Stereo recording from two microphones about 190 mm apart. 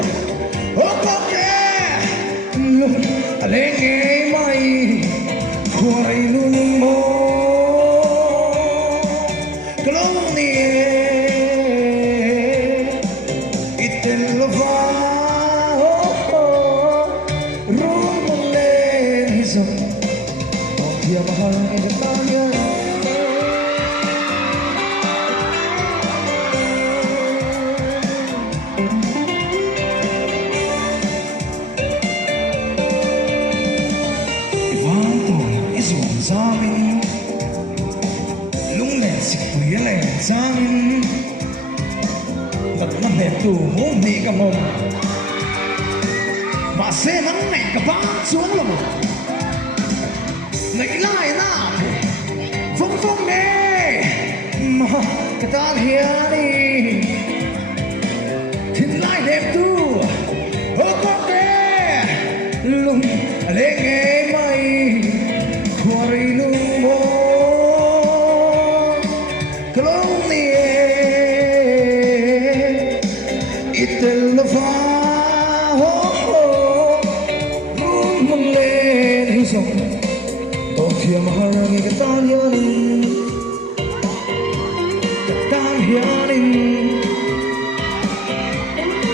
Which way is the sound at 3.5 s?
40° right (ahead or behind).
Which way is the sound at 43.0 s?
40° right (ahead or behind).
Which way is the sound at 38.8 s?
40° right (ahead or behind).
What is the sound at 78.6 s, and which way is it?
Music, 45° right (ahead or behind).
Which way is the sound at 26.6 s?
40° right (ahead or behind).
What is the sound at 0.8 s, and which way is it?
Music, 45° right (ahead or behind).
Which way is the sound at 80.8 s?
30° right (ahead or behind).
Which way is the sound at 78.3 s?
30° right (ahead or behind).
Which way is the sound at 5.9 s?
40° right (ahead or behind).